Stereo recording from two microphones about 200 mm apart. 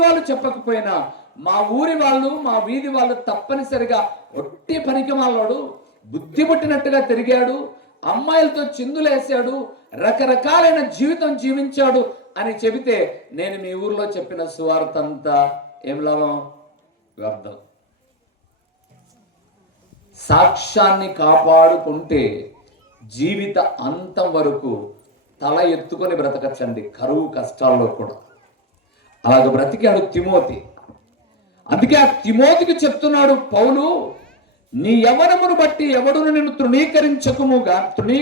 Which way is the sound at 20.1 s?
55° left (ahead or behind).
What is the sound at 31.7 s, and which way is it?
A man's voice, 55° left (ahead or behind).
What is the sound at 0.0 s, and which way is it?
Speech, 55° left (ahead or behind).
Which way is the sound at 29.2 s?
55° left (ahead or behind).